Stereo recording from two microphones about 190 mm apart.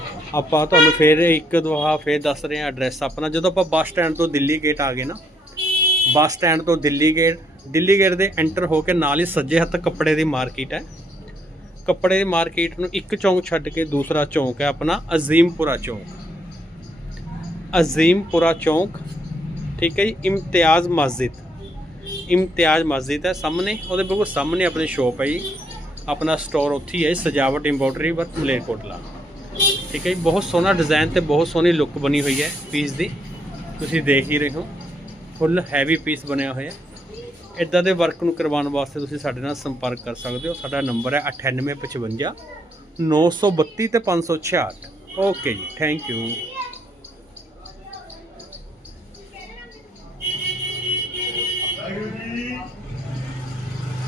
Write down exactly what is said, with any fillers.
ਆਪਾਂ ਤੁਹਾਨੂੰ ਫਿਰ ਇੱਕ ਦਫਾ ਫਿਰ ਦੱਸ ਰਹੇ ਹਾਂ ਐਡਰੈਸ ਆਪਣਾ। ਜਦੋਂ ਆਪਾਂ ਬੱਸ ਸਟੈਂਡ ਤੋਂ ਦਿੱਲੀ ਗੇਟ ਆ ਗਏ ਨਾ, ਬੱਸ ਸਟੈਂਡ ਤੋਂ ਦਿੱਲੀ ਗੇਟ ਦਿੱਲੀ ਗੇਟ ਦੇ ਐਂਟਰ ਹੋ ਕੇ ਨਾਲ ਹੀ ਸੱਜੇ ਹੱਥ ਕੱਪੜੇ ਦੀ ਮਾਰਕੀਟ ਹੈ। ਕੱਪੜੇ ਦੀ ਮਾਰਕੀਟ ਨੂੰ ਇੱਕ ਚੌਂਕ ਛੱਡ ਕੇ ਦੂਸਰਾ ਚੌਂਕ ਹੈ ਆਪਣਾ ਅਜ਼ੀਮਪੁਰਾ ਚੌਂਕ, ਅਜ਼ੀਮਪੁਰਾ ਚੌਂਕ, ਠੀਕ ਹੈ ਜੀ। ਇਮਤਿਆਜ਼ ਮਸਜਿਦ, ਇਮਤਿਆਜ਼ ਮਸਜਿਦ ਹੈ ਸਾਹਮਣੇ, ਉਹਦੇ ਬਿਲਕੁਲ ਸਾਹਮਣੇ ਆਪਣੀ ਸ਼ੋਪ ਹੈ ਜੀ, ਆਪਣਾ ਸਟੋਰ ਉੱਥੇ ਹੀ ਹੈ, ਸਜਾਵਟ ਇੰਪੋਰਟਰੀ ਵਰਕ ਮਲੇਰਕੋਟਲਾ, ਠੀਕ ਹੈ ਜੀ। ਬਹੁਤ ਸੋਹਣਾ ਡਿਜ਼ਾਈਨ ਤੇ ਬਹੁਤ ਸੋਹਣੀ ਲੁੱਕ ਬਣੀ ਹੋਈ ਹੈ ਪੀਸ ਦੀ, ਤੁਸੀਂ ਦੇਖ ਹੀ ਰਹੇ ਹੋ, ਫੁੱਲ ਹੈਵੀ ਪੀਸ ਬਣਿਆ ਹੋਇਆ। ਇੱਦਾਂ ਦੇ ਵਰਕ ਨੂੰ ਕਰਵਾਉਣ ਵਾਸਤੇ ਤੁਸੀਂ ਸਾਡੇ ਨਾਲ ਸੰਪਰਕ ਕਰ ਸਕਦੇ ਹੋ। ਸਾਡਾ ਨੰਬਰ ਹੈ ਅਠਾਨਵੇਂ ਪਚਵੰਜਾ ਨੌ ਸੌ ਬੱਤੀ ਅਤੇ ਪੰਜ ਸੌ ਛਿਆਹਠ। ਓਕੇ ਜੀ, ਥੈਂਕ ਯੂ।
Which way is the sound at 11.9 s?
5° left (ahead or behind).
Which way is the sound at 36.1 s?
10° right (ahead or behind).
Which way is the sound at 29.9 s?
Centre (ahead or behind).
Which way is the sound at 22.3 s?
5° left (ahead or behind).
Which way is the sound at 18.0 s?
5° left (ahead or behind).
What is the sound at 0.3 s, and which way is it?
A man's voice, 15° left (ahead or behind).